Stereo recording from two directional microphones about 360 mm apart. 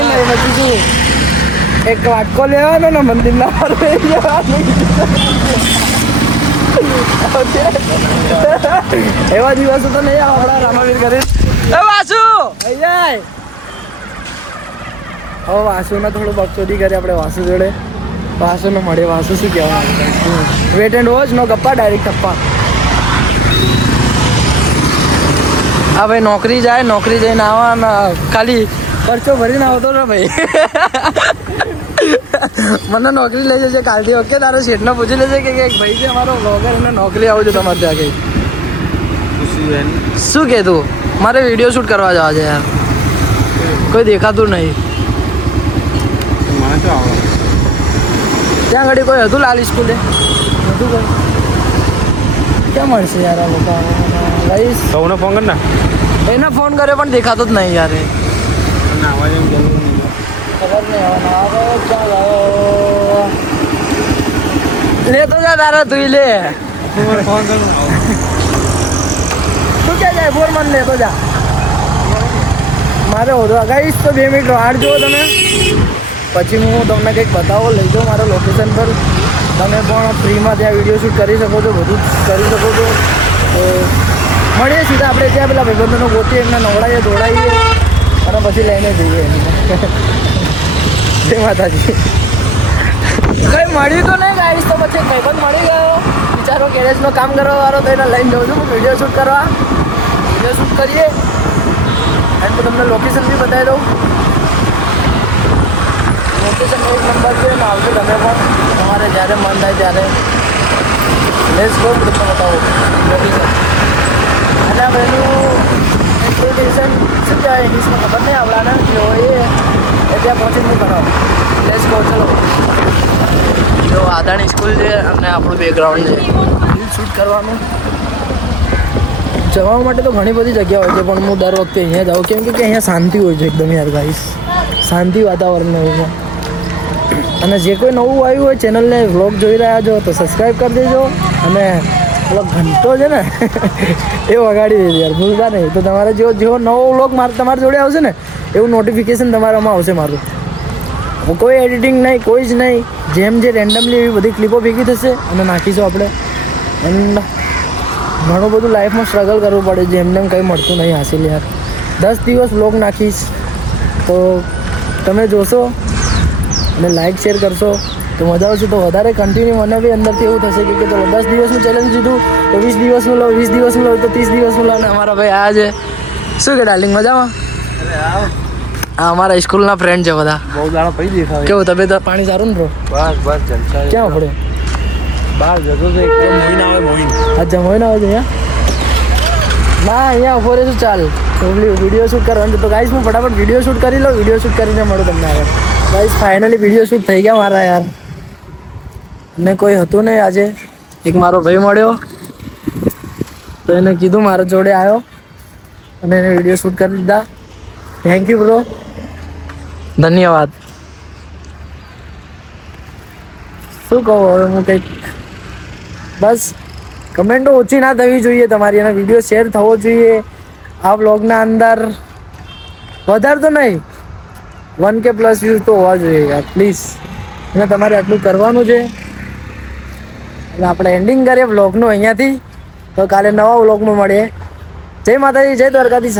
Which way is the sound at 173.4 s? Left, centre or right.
Centre.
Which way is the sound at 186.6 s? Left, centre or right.
Left.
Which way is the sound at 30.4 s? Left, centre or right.
Centre.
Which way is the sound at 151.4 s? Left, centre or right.
Centre.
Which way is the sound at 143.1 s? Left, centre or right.
Centre.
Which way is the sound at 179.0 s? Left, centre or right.
Centre.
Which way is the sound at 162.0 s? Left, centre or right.
Centre.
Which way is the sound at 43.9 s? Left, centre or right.
Centre.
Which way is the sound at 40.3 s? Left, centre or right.
Centre.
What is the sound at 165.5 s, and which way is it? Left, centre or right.
Speech, centre.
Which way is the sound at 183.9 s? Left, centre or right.
Centre.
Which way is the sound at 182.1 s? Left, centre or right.
Centre.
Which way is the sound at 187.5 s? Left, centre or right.
Centre.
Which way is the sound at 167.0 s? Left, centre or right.
Centre.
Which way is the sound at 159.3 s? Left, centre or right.
Centre.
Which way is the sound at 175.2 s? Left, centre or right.
Centre.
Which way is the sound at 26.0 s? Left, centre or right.
Centre.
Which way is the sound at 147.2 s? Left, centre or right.
Centre.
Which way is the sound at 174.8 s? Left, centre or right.
Right.